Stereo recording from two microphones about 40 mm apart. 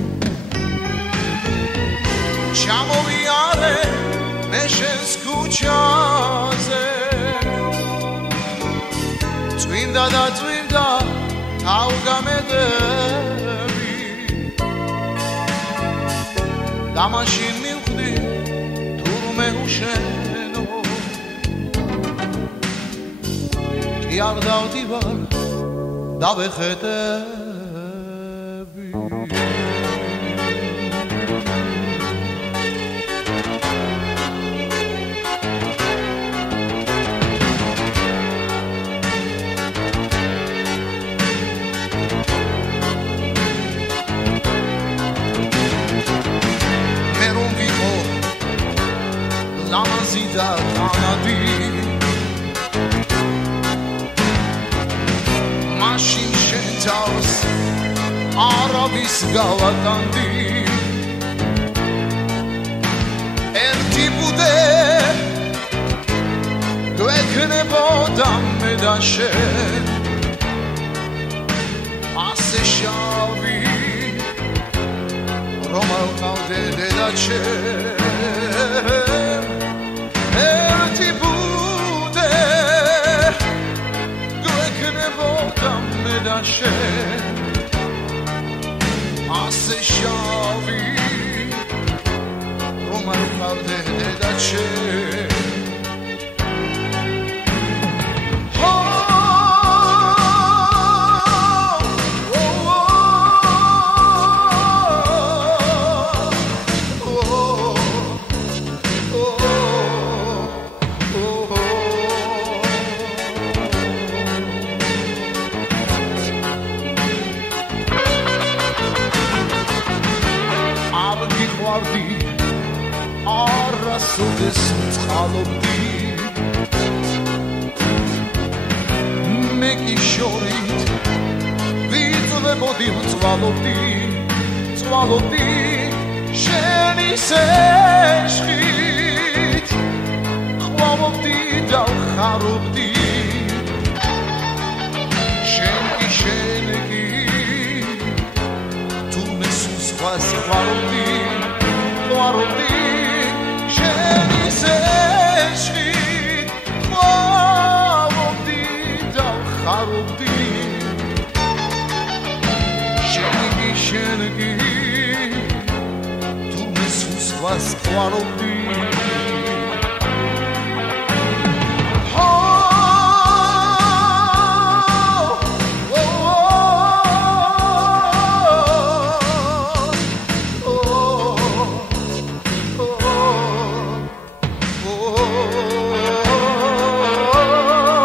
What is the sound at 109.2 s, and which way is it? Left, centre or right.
Music, left.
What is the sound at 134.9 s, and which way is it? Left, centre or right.
Music, left.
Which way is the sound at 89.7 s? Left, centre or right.
Left.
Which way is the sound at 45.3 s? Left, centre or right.
Centre.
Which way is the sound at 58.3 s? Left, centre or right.
Centre.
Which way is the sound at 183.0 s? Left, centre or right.
Left.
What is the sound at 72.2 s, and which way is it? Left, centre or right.
Music, left.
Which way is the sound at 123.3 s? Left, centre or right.
Left.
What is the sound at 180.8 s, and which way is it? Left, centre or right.
Music, left.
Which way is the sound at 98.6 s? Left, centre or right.
Left.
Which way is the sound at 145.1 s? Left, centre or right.
Left.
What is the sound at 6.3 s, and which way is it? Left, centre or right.
Music, left.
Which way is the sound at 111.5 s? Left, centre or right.
Left.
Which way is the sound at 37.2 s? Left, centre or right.
Left.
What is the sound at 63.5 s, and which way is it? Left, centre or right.
Music, centre.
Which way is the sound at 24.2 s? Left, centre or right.
Left.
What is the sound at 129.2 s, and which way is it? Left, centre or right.
Music, left.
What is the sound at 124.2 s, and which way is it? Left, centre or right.
Music, centre.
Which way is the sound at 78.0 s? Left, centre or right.
Left.